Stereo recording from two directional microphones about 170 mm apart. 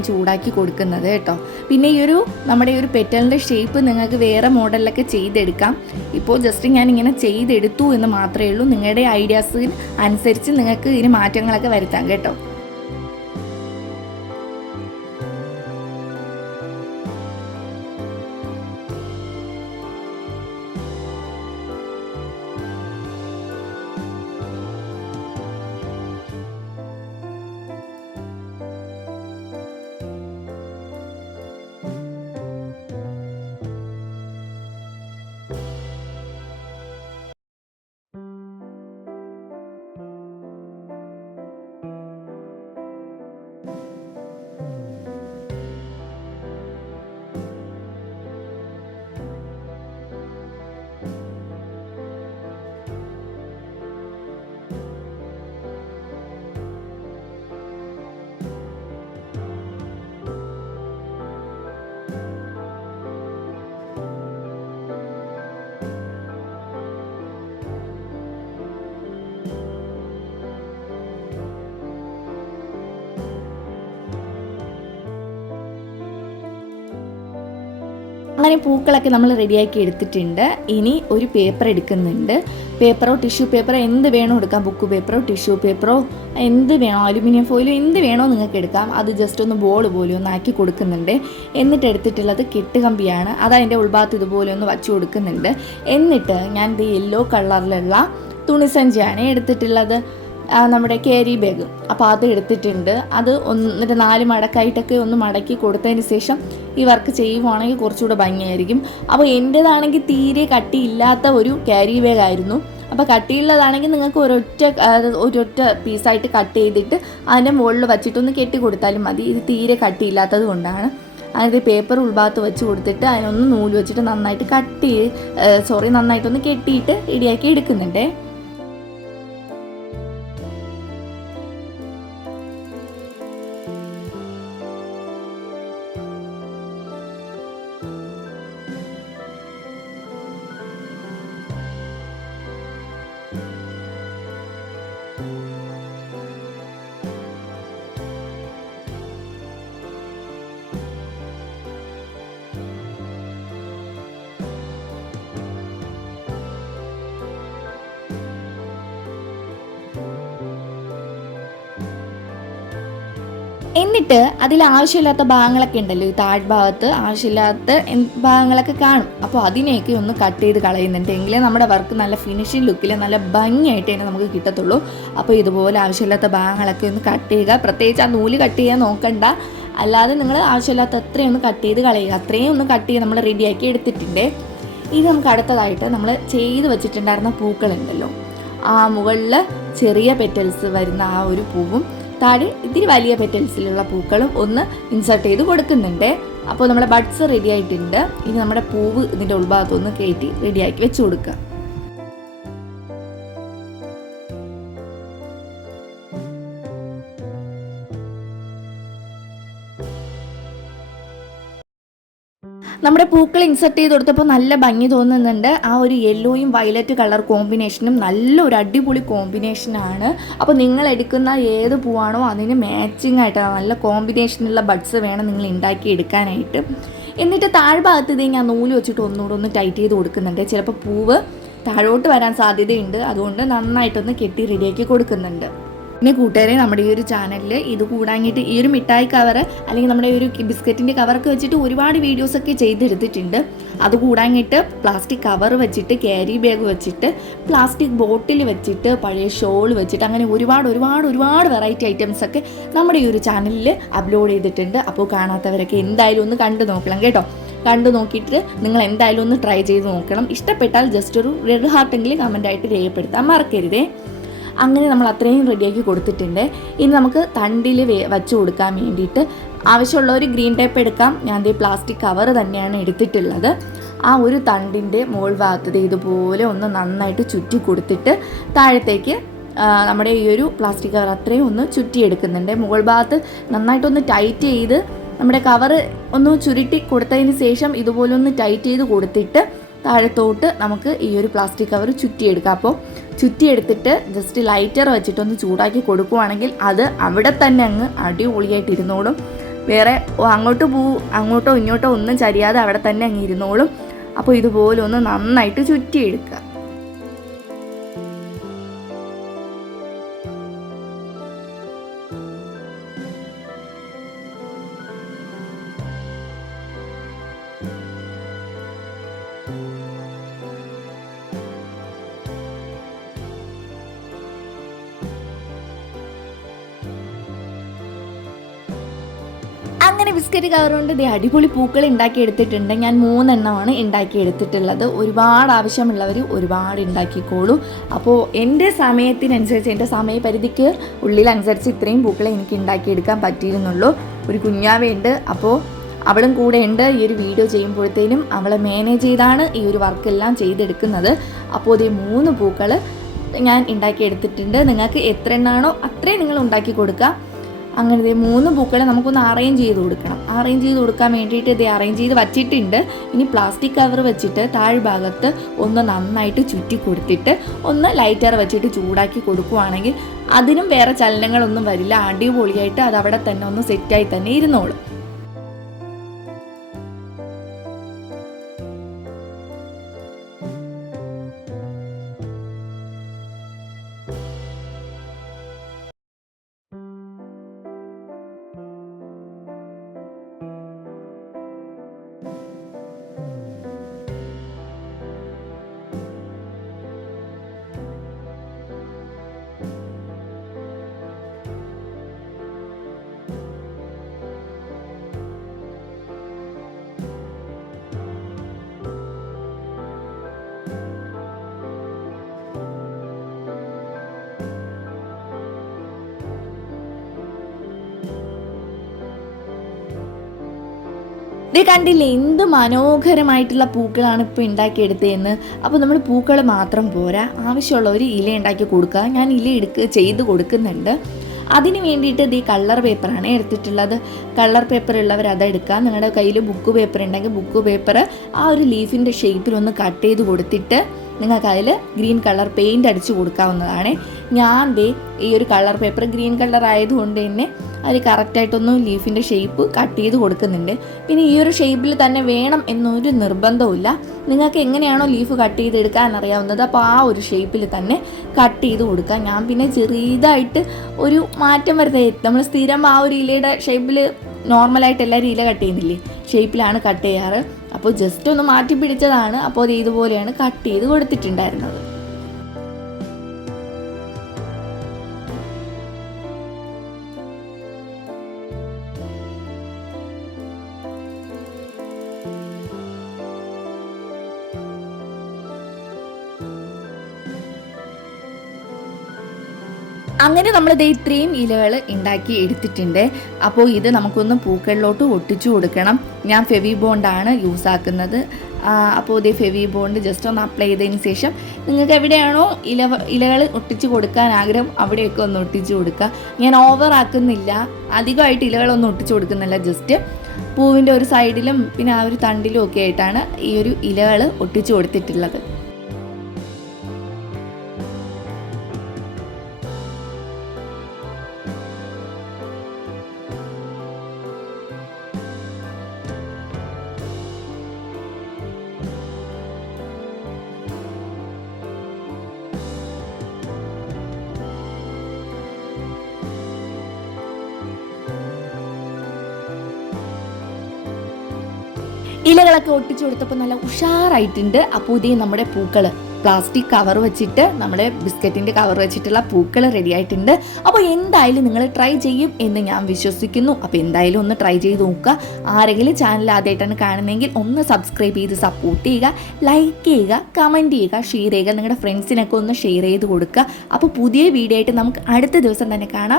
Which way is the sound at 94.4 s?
40° left (ahead or behind).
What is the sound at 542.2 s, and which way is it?
A woman's voice, 55° left (ahead or behind).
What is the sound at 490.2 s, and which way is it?
A woman's voice, 55° left (ahead or behind).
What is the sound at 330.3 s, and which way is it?
A woman's voice, 50° left (ahead or behind).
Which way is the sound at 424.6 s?
40° left (ahead or behind).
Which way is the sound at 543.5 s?
50° left (ahead or behind).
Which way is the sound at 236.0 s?
60° left (ahead or behind).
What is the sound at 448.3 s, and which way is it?
Speech, 40° left (ahead or behind).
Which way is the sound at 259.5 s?
45° left (ahead or behind).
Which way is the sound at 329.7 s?
60° left (ahead or behind).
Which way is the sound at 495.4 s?
50° left (ahead or behind).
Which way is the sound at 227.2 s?
25° left (ahead or behind).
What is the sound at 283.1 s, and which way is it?
A woman's voice, 25° left (ahead or behind).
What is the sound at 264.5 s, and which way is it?
A woman's voice, 30° left (ahead or behind).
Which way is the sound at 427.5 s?
35° left (ahead or behind).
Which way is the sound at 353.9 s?
30° left (ahead or behind).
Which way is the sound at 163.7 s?
45° left (ahead or behind).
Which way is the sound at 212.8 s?
45° left (ahead or behind).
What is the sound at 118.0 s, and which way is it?
A woman's voice, 25° left (ahead or behind).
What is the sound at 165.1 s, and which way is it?
A woman's voice, 40° left (ahead or behind).